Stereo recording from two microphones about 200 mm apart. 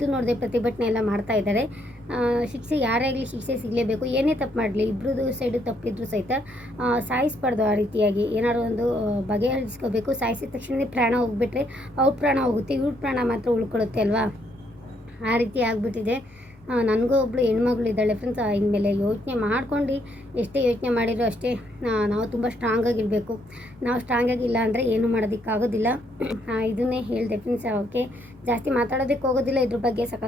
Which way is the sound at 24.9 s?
10° right (ahead or behind).